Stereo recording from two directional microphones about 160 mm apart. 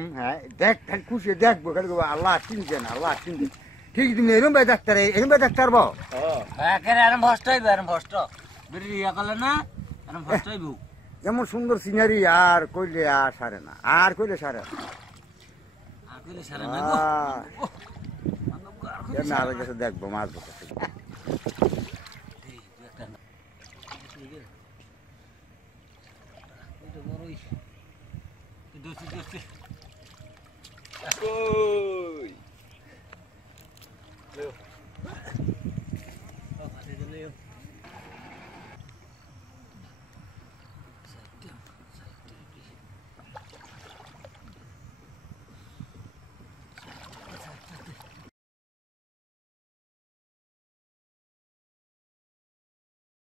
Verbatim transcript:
হ্যাঁ দেখ খালি খুশি দেখবো খালি আল্লাহ চিনছেন আল্লাহ চিনছেন ঠিক তুমি এরম ভাই ডাক্তার এরম ভাই ডাক্তার বো এরম ভষ্ট হইব এরম ভষ্ট বিরিয়া করলে না এরম ভষ্ট হইব এমন সুন্দর সিনারি আর কইলে আর সারে না আর কইলে সারে না আর কইলে সারে না গো এর না আর কাছে দেখবো মাছ বসে এটা বড়ই দোস্তি দোস্তি ওই Leo. Oh, ada dia Leo. Satu, satu lagi.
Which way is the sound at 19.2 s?
20° left (ahead or behind).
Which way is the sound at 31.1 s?
45° left (ahead or behind).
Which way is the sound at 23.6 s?
5° left (ahead or behind).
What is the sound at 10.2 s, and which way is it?
Speech, 20° left (ahead or behind).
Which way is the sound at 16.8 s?
20° left (ahead or behind).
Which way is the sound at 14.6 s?
Centre (ahead or behind).